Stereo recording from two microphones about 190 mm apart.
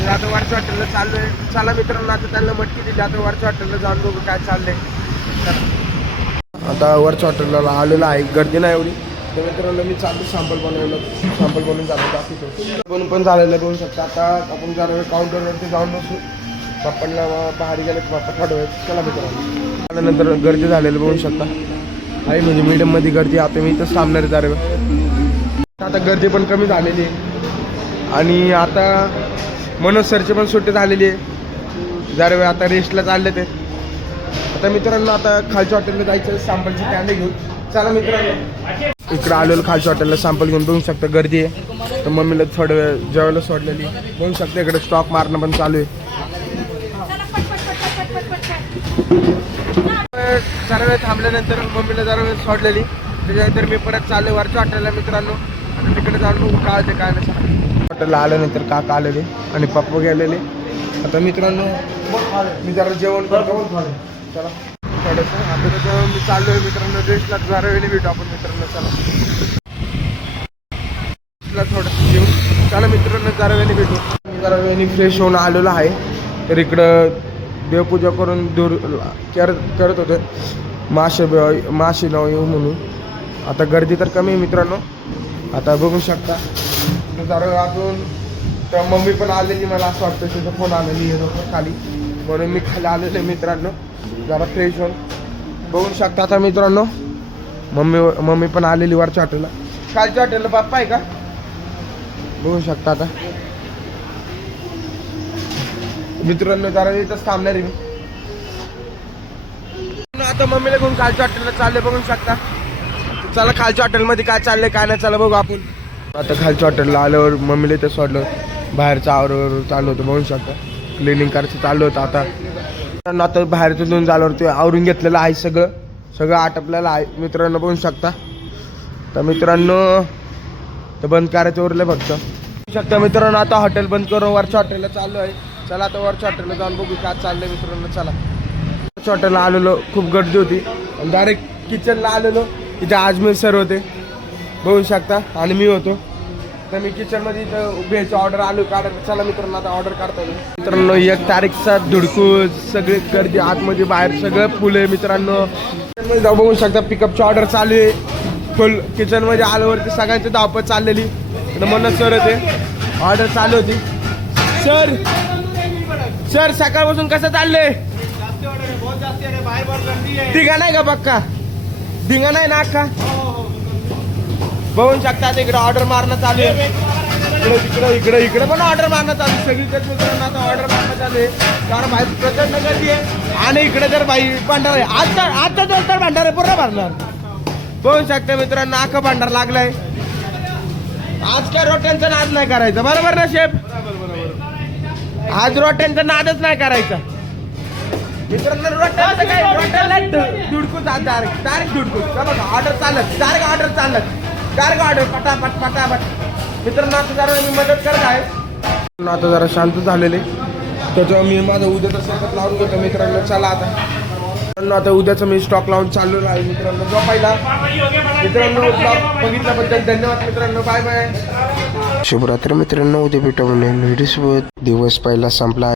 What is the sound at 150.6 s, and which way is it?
Speech, 5° left (ahead or behind).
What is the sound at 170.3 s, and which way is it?
Speech, 15° right (ahead or behind).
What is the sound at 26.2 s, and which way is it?
Speech, 20° left (ahead or behind).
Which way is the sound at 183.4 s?
5° left (ahead or behind).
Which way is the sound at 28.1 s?
10° right (ahead or behind).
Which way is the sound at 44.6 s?
Centre (ahead or behind).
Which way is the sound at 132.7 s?
10° right (ahead or behind).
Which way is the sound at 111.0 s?
5° right (ahead or behind).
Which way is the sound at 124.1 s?
10° left (ahead or behind).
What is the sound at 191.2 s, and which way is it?
A man's voice, 30° left (ahead or behind).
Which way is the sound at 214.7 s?
15° left (ahead or behind).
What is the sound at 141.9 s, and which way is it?
Speech, 10° right (ahead or behind).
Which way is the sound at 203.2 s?
15° right (ahead or behind).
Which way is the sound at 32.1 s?
5° left (ahead or behind).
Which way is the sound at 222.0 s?
30° left (ahead or behind).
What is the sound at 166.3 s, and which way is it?
A man's voice, 20° right (ahead or behind).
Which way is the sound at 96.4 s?
25° left (ahead or behind).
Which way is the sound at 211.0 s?
40° right (ahead or behind).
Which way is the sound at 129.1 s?
10° left (ahead or behind).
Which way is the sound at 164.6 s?
30° right (ahead or behind).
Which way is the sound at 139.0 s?
15° left (ahead or behind).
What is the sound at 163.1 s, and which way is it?
Speech, 10° left (ahead or behind).